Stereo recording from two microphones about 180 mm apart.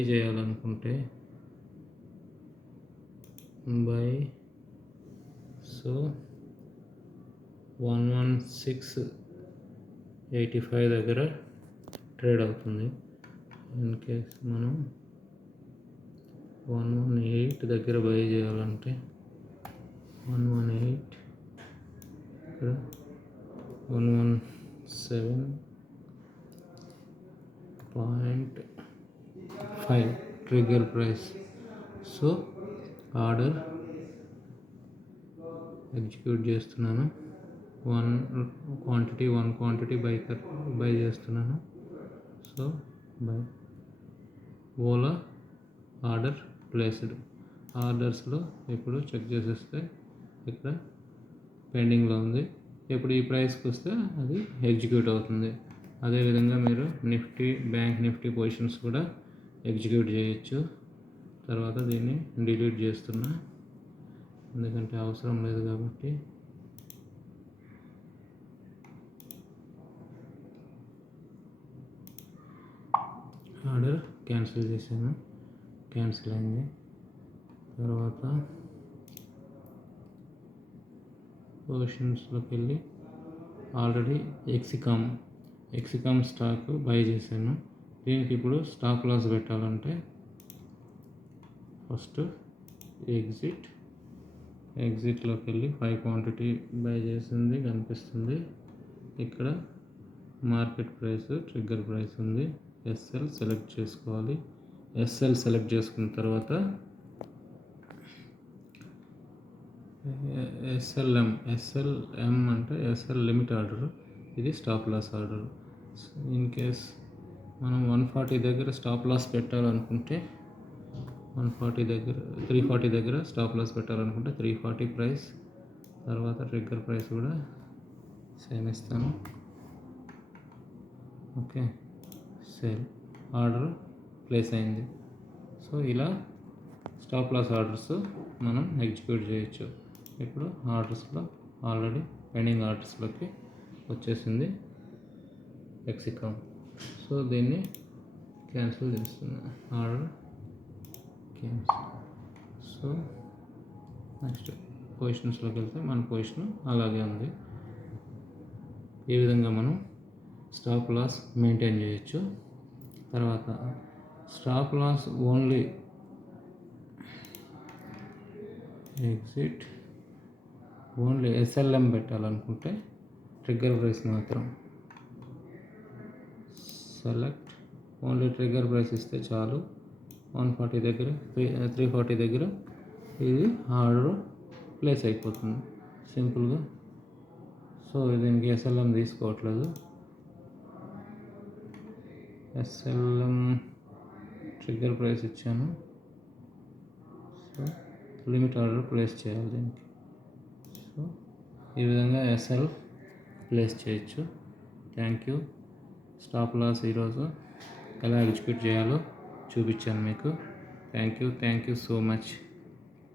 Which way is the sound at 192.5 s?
20° right (ahead or behind).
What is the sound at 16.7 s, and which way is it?
Speech, 5° right (ahead or behind).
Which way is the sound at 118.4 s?
5° right (ahead or behind).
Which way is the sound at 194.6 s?
20° right (ahead or behind).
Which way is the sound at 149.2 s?
15° right (ahead or behind).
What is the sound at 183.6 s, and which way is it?
Speech, 10° right (ahead or behind).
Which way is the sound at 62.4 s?
10° right (ahead or behind).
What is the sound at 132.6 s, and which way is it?
Speech, 10° right (ahead or behind).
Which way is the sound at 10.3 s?
5° right (ahead or behind).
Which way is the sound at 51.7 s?
10° right (ahead or behind).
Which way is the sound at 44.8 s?
5° right (ahead or behind).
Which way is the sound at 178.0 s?
15° right (ahead or behind).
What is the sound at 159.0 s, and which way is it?
Speech, 10° right (ahead or behind).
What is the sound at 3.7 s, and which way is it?
Speech, 5° right (ahead or behind).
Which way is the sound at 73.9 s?
15° right (ahead or behind).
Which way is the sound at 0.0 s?
5° right (ahead or behind).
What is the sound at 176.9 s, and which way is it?
Computer keyboard, 15° right (ahead or behind).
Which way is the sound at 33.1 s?
5° right (ahead or behind).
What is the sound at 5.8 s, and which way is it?
Speech, centre (ahead or behind).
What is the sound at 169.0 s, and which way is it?
Speech, 10° right (ahead or behind).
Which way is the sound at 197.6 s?
20° right (ahead or behind).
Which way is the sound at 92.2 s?
10° right (ahead or behind).